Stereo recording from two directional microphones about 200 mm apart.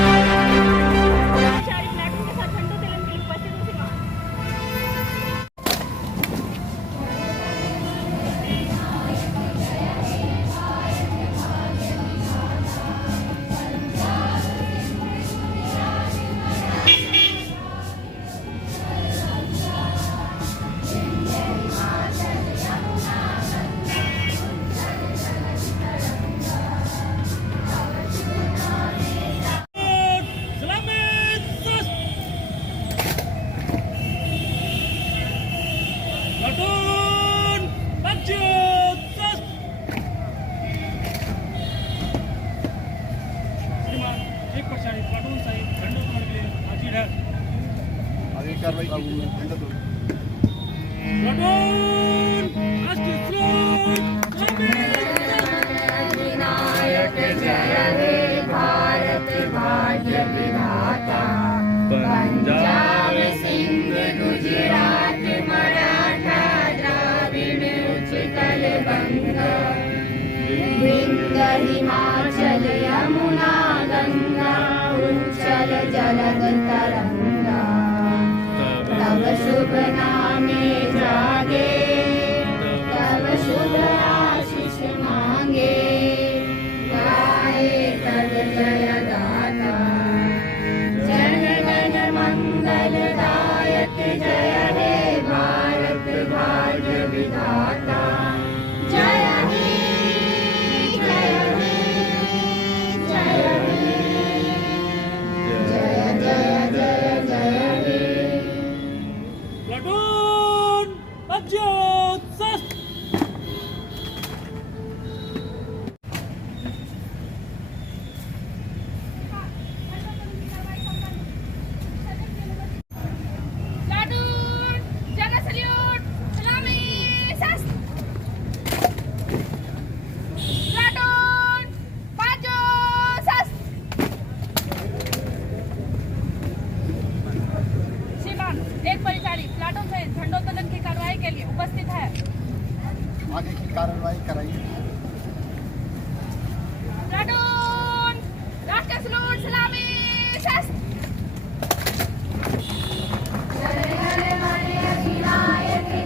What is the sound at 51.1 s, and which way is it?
Music, 45° left (ahead or behind).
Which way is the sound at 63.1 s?
30° left (ahead or behind).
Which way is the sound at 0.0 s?
Centre (ahead or behind).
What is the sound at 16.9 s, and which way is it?
Vehicle, 55° left (ahead or behind).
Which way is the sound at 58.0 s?
15° left (ahead or behind).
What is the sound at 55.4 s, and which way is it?
Music, 20° left (ahead or behind).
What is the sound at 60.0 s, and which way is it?
Music, 15° left (ahead or behind).